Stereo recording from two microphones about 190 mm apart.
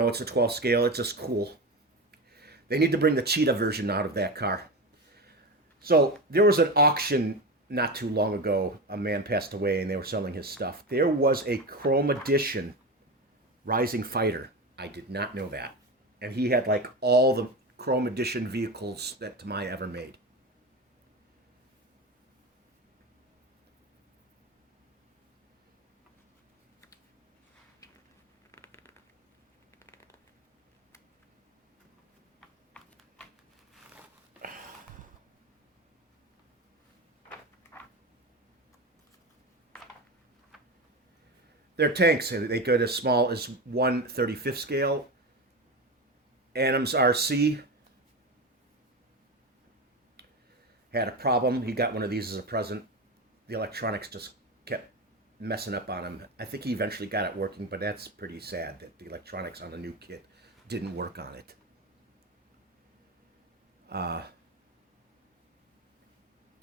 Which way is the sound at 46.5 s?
55° right (ahead or behind).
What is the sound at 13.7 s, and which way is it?
Speech, 50° right (ahead or behind).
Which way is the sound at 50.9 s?
55° right (ahead or behind).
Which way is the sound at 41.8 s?
60° right (ahead or behind).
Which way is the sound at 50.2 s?
55° right (ahead or behind).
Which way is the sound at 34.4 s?
45° right (ahead or behind).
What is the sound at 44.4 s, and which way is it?
Speech, 55° right (ahead or behind).